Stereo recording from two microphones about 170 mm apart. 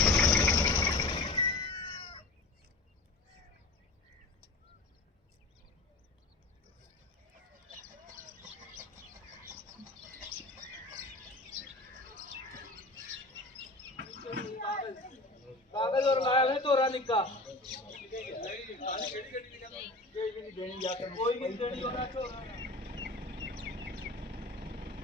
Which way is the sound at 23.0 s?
80° right.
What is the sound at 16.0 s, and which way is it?
A man's voice, 30° left (ahead or behind).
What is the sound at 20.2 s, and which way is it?
A man's voice, 35° left (ahead or behind).